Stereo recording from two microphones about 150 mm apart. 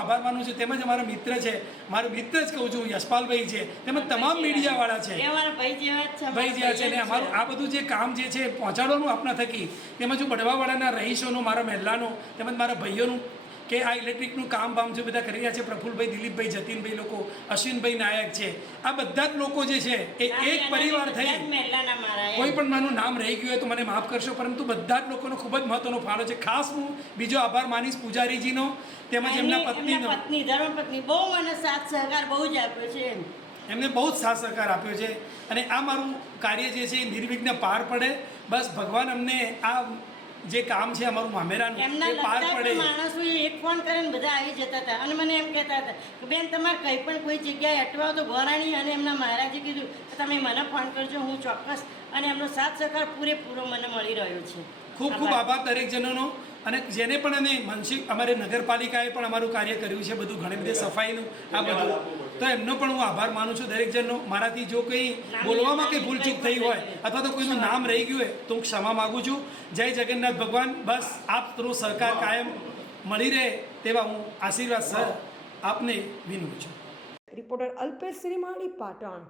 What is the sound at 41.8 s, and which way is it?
Speech, 35° left (ahead or behind).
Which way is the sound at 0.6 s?
5° right (ahead or behind).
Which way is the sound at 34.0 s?
10° right (ahead or behind).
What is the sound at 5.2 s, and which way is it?
Speech, 35° left (ahead or behind).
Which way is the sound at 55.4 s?
5° right (ahead or behind).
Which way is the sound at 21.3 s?
35° left (ahead or behind).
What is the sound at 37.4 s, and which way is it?
A man's voice, 5° right (ahead or behind).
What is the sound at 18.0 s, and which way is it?
A man's voice, centre (ahead or behind).